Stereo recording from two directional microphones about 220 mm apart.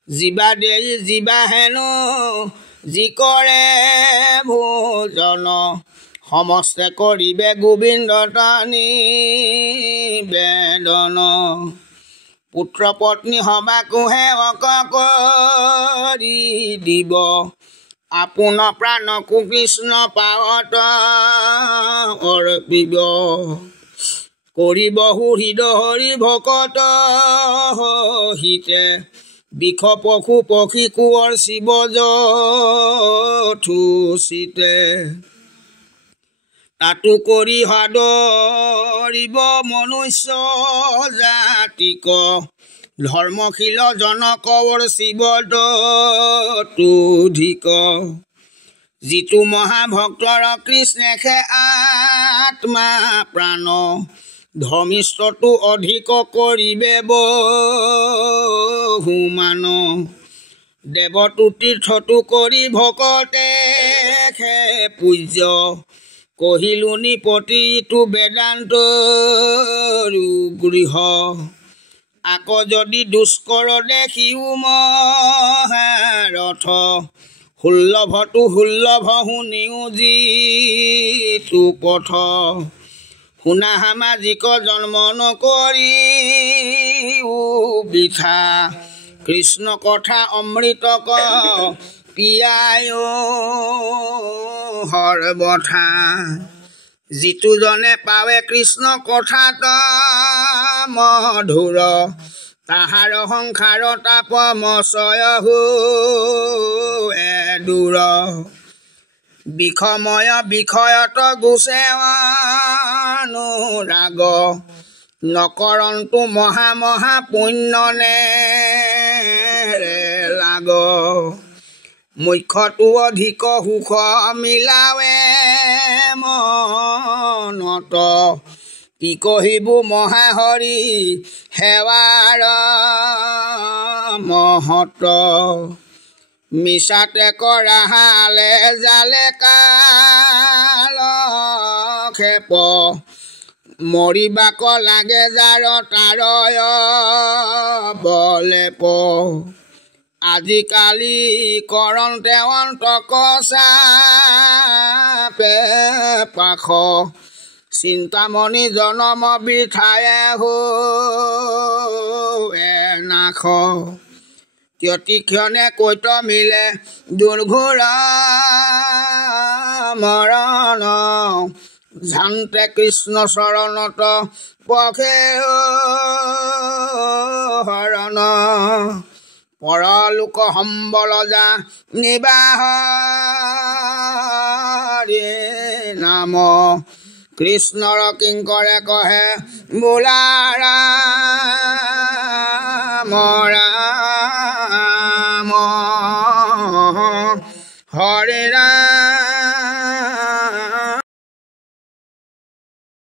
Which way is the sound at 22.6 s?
25° left (ahead or behind).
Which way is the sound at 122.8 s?
15° left (ahead or behind).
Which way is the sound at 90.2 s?
25° left (ahead or behind).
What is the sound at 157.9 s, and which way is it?
Speech, 15° left (ahead or behind).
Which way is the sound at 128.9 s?
20° left (ahead or behind).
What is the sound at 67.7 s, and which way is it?
Music, 30° left (ahead or behind).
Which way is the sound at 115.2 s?
15° left (ahead or behind).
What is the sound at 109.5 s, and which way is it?
Speech, 15° left (ahead or behind).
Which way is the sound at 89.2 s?
30° left (ahead or behind).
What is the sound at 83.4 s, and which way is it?
Music, 30° left (ahead or behind).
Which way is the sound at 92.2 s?
20° left (ahead or behind).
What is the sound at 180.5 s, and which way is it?
Speech, 20° left (ahead or behind).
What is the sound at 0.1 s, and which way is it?
Speech, 25° left (ahead or behind).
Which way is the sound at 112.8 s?
10° left (ahead or behind).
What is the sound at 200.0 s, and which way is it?
Carnatic music, centre (ahead or behind).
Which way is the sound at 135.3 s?
20° left (ahead or behind).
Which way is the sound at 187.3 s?
15° left (ahead or behind).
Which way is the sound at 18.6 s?
5° left (ahead or behind).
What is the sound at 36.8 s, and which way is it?
Mantra, 30° left (ahead or behind).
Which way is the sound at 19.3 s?
25° left (ahead or behind).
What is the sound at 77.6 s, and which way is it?
Speech, 30° left (ahead or behind).